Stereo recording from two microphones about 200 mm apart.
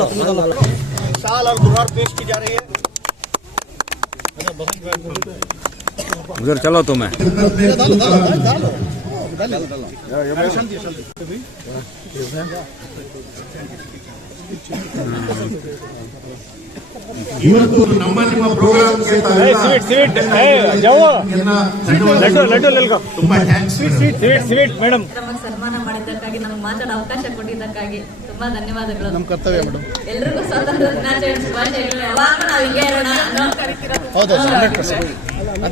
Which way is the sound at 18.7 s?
15° right (ahead or behind).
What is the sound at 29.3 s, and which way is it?
Speech, 60° right (ahead or behind).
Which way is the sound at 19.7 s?
30° right (ahead or behind).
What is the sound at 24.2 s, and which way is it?
Speech, 35° left (ahead or behind).